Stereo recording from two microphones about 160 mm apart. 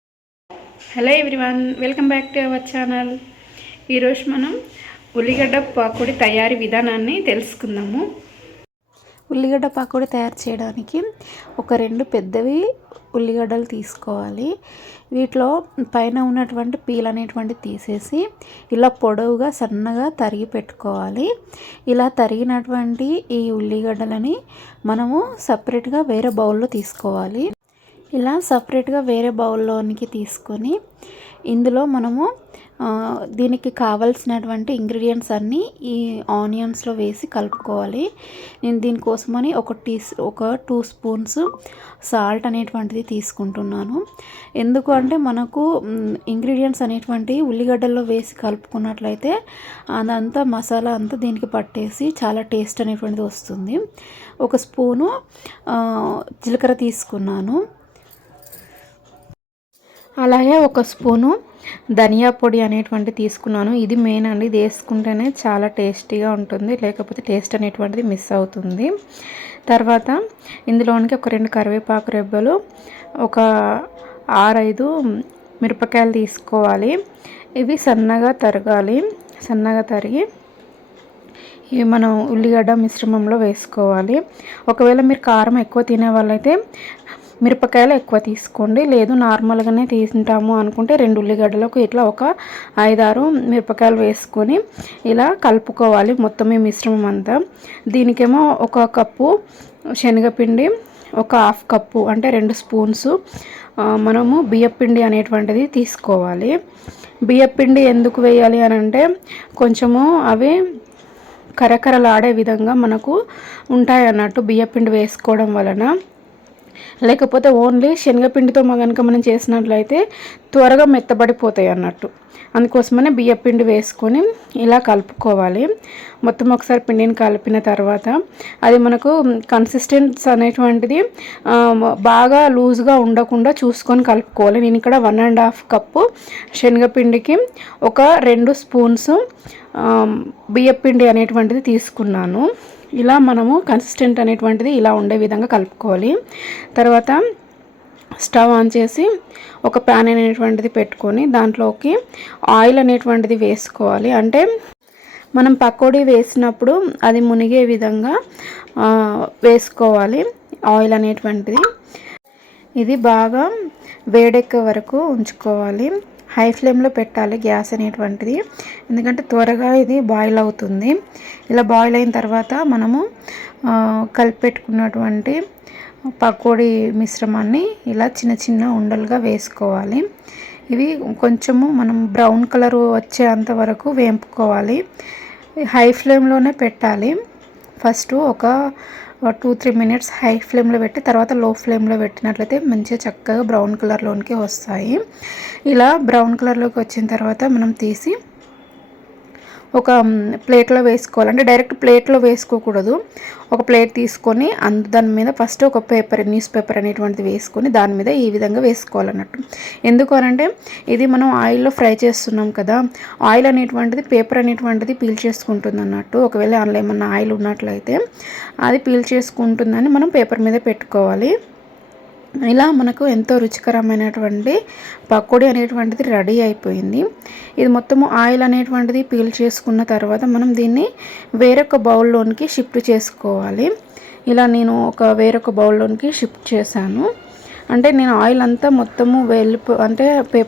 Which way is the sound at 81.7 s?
5° left (ahead or behind).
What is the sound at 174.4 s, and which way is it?
Speech, 15° right (ahead or behind).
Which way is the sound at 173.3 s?
20° right (ahead or behind).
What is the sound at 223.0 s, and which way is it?
A woman's voice, 15° right (ahead or behind).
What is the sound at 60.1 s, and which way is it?
A woman's voice, 10° left (ahead or behind).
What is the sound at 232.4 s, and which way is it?
A woman's voice, 15° right (ahead or behind).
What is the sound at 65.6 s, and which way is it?
Speech, 10° left (ahead or behind).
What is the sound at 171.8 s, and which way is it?
Speech, 15° right (ahead or behind).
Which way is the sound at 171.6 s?
5° left (ahead or behind).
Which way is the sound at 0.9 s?
10° right (ahead or behind).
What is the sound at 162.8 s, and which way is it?
A woman's voice, 5° left (ahead or behind).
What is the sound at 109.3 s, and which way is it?
Speech, 5° left (ahead or behind).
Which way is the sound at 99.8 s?
5° left (ahead or behind).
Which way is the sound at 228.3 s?
15° right (ahead or behind).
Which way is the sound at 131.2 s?
5° left (ahead or behind).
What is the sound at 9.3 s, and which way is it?
Speech, 20° left (ahead or behind).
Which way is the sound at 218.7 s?
15° right (ahead or behind).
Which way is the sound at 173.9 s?
Centre (ahead or behind).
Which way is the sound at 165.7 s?
15° right (ahead or behind).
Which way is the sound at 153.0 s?
Centre (ahead or behind).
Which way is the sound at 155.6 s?
10° left (ahead or behind).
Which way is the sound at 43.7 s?
10° left (ahead or behind).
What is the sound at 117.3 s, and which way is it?
Speech, 5° left (ahead or behind).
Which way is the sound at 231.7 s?
10° left (ahead or behind).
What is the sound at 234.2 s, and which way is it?
Speech, 10° left (ahead or behind).